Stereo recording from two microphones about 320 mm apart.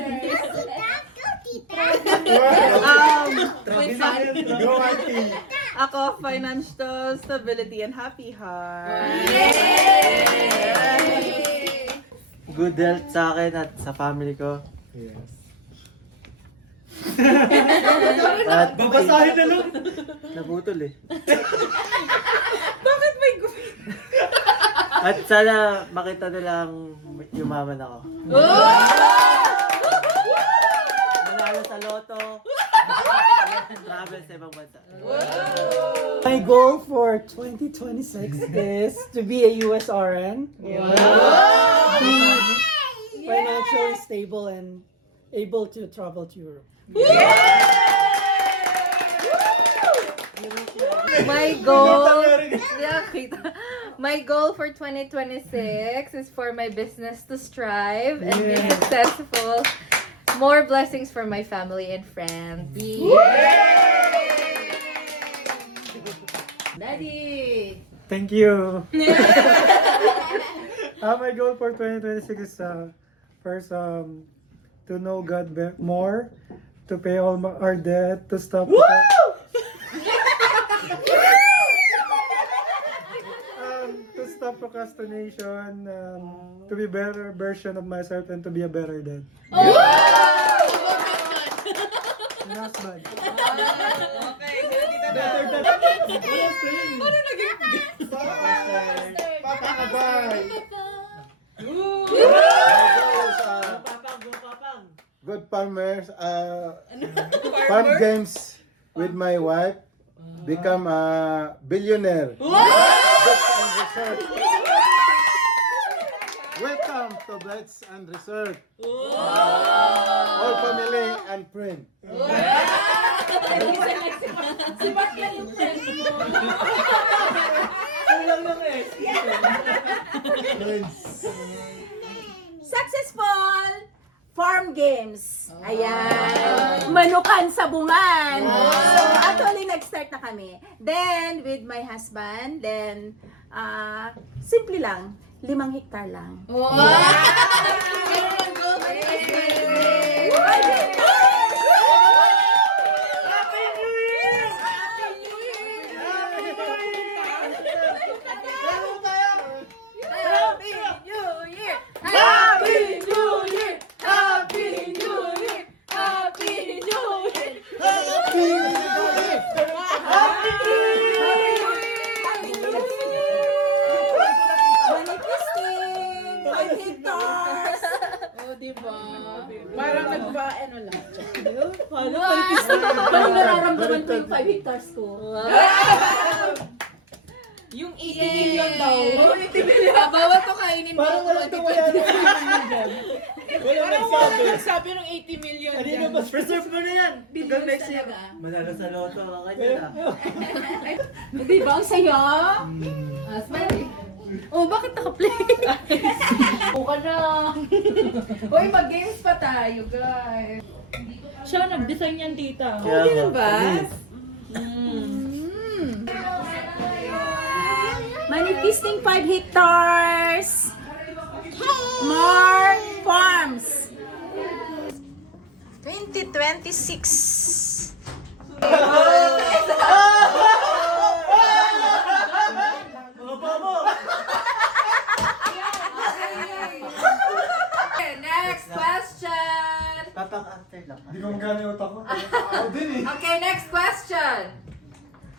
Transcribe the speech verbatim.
um, wait, go, Auntie. Ako, financial stability and happy heart. Yay! Good health sa akin at sa family ko. Yes. At babasahin na lang. Nabutol eh. Bakit may gumit? At sana makita nilang yumaman ako. Manalo sa loto. Travel sa ibang bansa. My goal for twenty twenty-six is to be a U S R N. Wow. Be financially stable and able to travel to Europe. My goal, yeah, my goal for twenty twenty-six is for my business to strive and yeah. be successful. More blessings for my family and friends. Daddy! Thank you. uh, my goal for twenty twenty-six is uh, first um, to know God more, to pay all my, our debt, to stop. Woo! um, to stop procrastination, um, to be a better version of myself, and to be a better dad. Oh! Last bad. Okay, better than ano naging? Papa ka ba? Good farmers, uh, farm games with my wife, become a billionaire. Bets and Resort. Welcome to Bets and Resort. All family and friends. Si Mark lang yung friend mo. Ano lang lang eh. Successful farm games. Ayan. Manukan sa bungan. So actually nag-start na kami. Then with my husband, then uh, simple lang. Limang hektar lang. Wow! Parang nagba, ano lang. Paano? Parang nararamdaman ko yung five hectares ko. Yung eighty million daw. eighty million. Bawal to kainin mo. Parang walang tumaya na eighty million dyan. Parang walang nagsabi ng eighty million dyan. Ano mas preserve mo na yan. Hanggang next year. Manalo sa loto ka kanya na. Di ba ang sayo? Ah, smile. Oh, bakit naka-play? Buka na. Uy, mag-games pa tayo, guys. Siya, nag-design yan, tita. Oh, yun ba? Mm. Manifesting five hectares. More farms. twenty twenty-six. Next question. Papang answer lang. Hindi ko gano'n yung utak ko. Ako din eh. Okay, next question.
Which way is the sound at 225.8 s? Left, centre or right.
Centre.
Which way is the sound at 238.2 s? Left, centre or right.
Centre.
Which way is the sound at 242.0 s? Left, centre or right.
Centre.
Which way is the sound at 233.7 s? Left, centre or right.
Centre.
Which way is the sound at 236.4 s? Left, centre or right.
Centre.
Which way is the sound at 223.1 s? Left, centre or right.
Centre.